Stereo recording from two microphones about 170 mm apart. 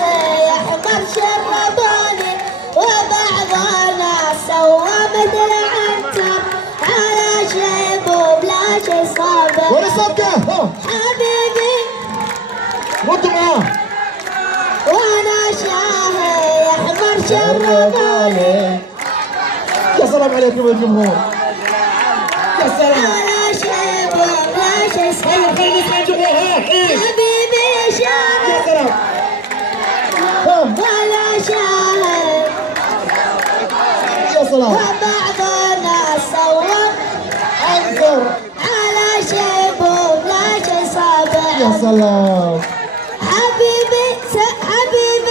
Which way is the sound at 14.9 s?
25° left (ahead or behind).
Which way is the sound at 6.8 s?
25° left (ahead or behind).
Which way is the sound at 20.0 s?
25° left (ahead or behind).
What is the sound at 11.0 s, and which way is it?
Music, 25° left (ahead or behind).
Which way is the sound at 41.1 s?
20° left (ahead or behind).